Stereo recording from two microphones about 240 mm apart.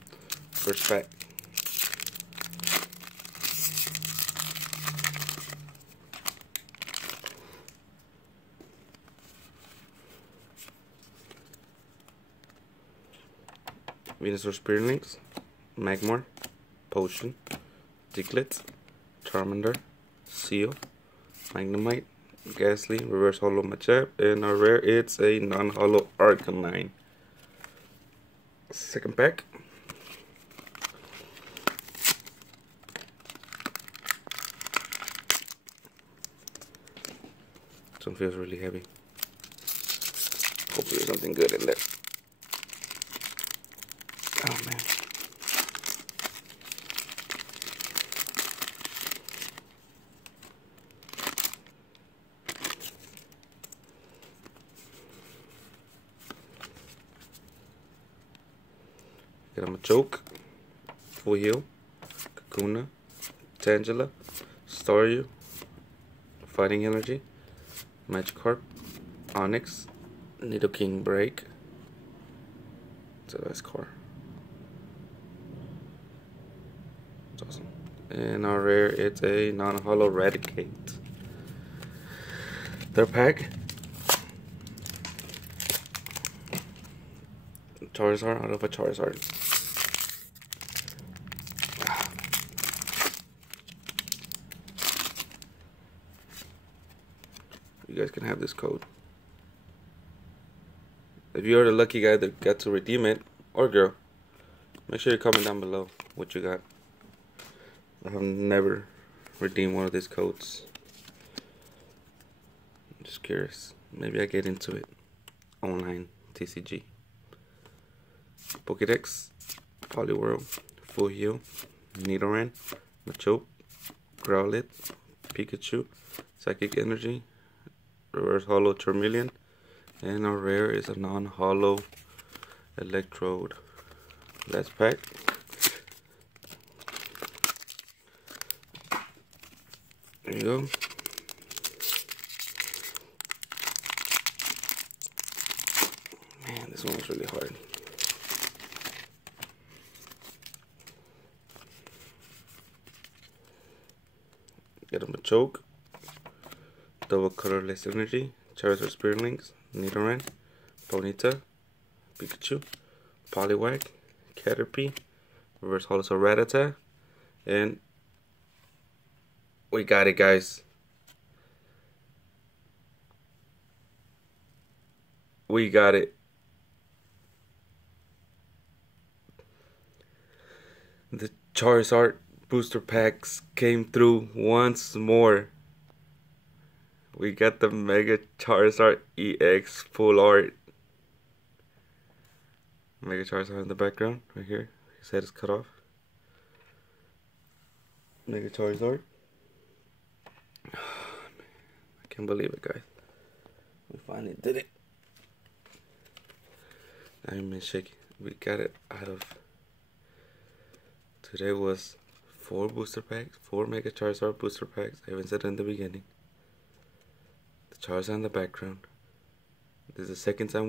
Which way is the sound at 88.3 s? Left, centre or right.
Centre.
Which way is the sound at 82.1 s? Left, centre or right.
Centre.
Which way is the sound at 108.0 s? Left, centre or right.
Centre.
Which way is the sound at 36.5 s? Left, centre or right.
Centre.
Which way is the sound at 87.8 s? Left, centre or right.
Centre.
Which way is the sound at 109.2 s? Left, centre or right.
Centre.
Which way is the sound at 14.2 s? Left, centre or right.
Centre.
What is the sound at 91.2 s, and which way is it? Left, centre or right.
Crumpling, centre.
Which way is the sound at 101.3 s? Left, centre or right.
Centre.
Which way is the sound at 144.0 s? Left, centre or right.
Centre.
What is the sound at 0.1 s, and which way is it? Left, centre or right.
Crumpling, centre.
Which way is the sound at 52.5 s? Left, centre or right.
Centre.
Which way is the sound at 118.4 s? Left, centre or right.
Centre.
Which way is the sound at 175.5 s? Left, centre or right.
Centre.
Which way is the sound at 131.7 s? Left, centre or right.
Right.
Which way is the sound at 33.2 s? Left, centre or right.
Centre.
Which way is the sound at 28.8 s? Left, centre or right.
Centre.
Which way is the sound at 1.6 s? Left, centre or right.
Centre.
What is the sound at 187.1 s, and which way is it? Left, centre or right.
Speech, centre.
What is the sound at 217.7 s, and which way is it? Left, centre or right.
Speech, centre.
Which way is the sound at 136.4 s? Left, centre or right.
Centre.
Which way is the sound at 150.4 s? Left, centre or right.
Right.